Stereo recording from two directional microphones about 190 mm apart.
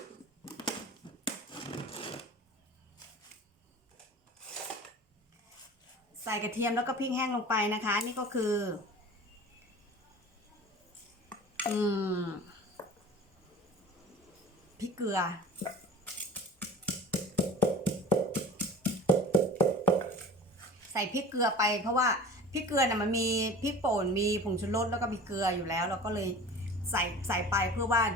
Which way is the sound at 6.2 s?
15° right (ahead or behind).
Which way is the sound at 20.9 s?
15° right (ahead or behind).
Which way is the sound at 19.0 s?
10° left (ahead or behind).